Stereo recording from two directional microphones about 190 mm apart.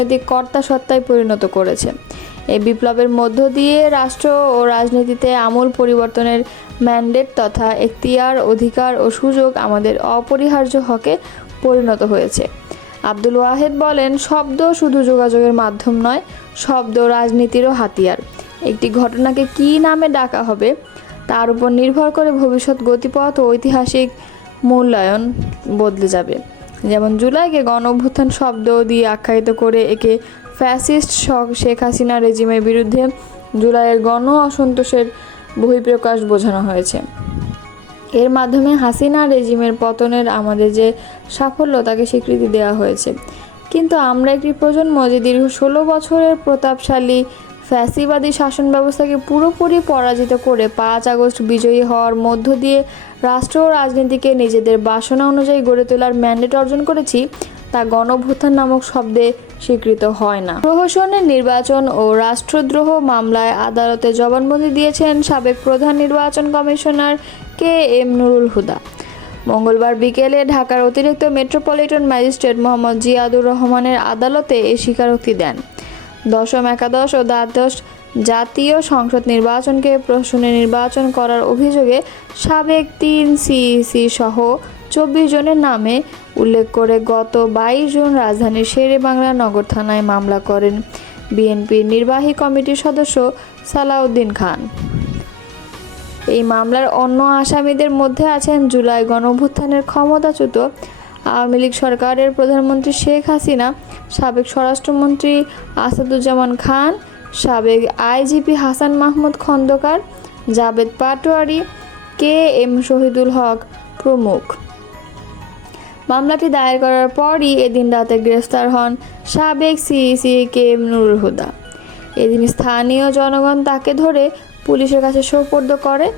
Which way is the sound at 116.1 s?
40° left (ahead or behind).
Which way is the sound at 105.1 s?
40° left (ahead or behind).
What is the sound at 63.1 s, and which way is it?
A woman's voice, 40° left (ahead or behind).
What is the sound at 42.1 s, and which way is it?
A woman's voice, 35° left (ahead or behind).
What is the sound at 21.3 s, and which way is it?
A woman's voice, 45° left (ahead or behind).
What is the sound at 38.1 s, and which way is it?
A woman's voice, 35° left (ahead or behind).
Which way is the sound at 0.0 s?
35° left (ahead or behind).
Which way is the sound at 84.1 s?
40° left (ahead or behind).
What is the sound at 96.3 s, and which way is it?
A woman's voice, 45° left (ahead or behind).